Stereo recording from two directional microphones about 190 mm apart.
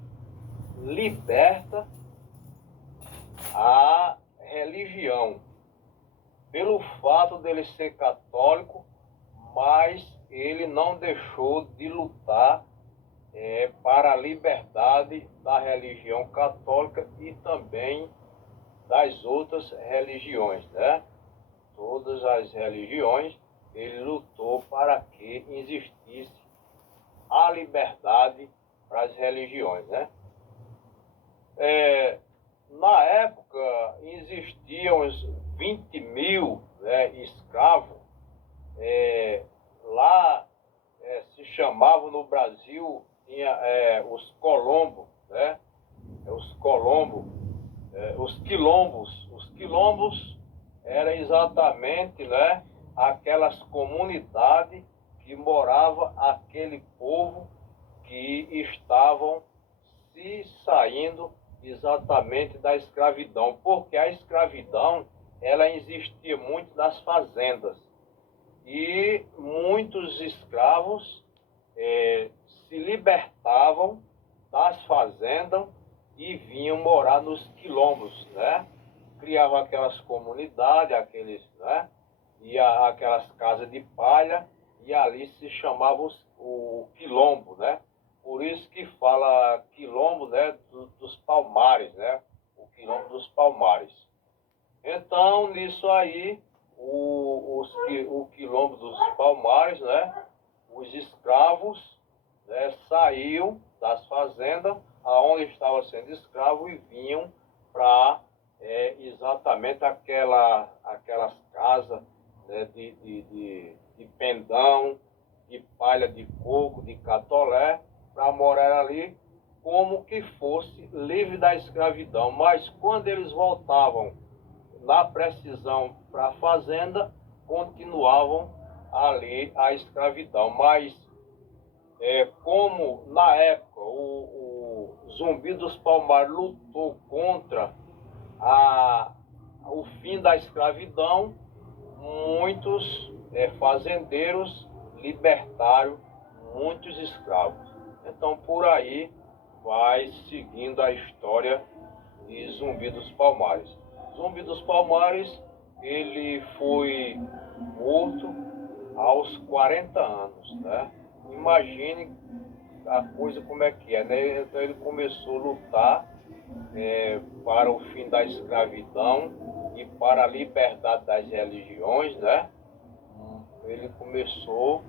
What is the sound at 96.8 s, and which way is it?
Speech, 45° left (ahead or behind).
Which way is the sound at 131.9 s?
40° left (ahead or behind).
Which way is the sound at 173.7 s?
40° left (ahead or behind).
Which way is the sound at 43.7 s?
40° left (ahead or behind).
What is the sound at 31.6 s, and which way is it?
A man's voice, 40° left (ahead or behind).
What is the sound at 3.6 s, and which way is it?
Speech, 40° left (ahead or behind).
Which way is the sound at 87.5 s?
40° left (ahead or behind).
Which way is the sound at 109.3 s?
40° left (ahead or behind).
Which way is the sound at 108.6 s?
40° left (ahead or behind).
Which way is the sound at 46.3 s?
40° left (ahead or behind).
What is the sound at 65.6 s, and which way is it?
A man's voice, 40° left (ahead or behind).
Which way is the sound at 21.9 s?
45° left (ahead or behind).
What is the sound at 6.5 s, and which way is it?
Speech, 40° left (ahead or behind).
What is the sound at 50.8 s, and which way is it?
Speech, 40° left (ahead or behind).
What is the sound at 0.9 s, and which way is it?
Speech, 40° left (ahead or behind).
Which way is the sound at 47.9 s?
40° left (ahead or behind).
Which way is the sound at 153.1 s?
40° left (ahead or behind).